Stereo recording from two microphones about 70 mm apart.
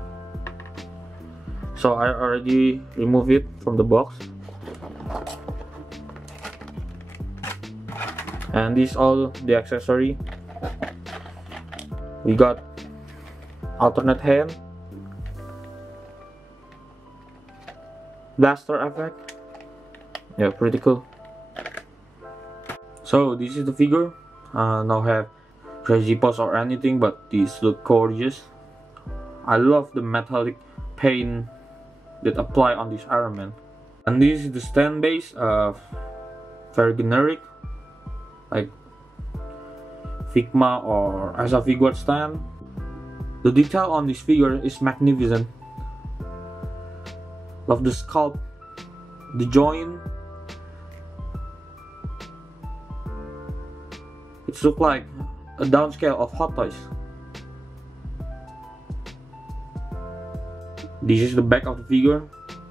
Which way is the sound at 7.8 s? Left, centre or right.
Left.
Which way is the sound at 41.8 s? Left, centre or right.
Centre.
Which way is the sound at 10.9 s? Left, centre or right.
Centre.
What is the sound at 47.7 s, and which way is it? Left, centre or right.
Speech, centre.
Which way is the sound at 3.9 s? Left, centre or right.
Centre.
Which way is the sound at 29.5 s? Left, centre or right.
Centre.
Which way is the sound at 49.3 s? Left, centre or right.
Centre.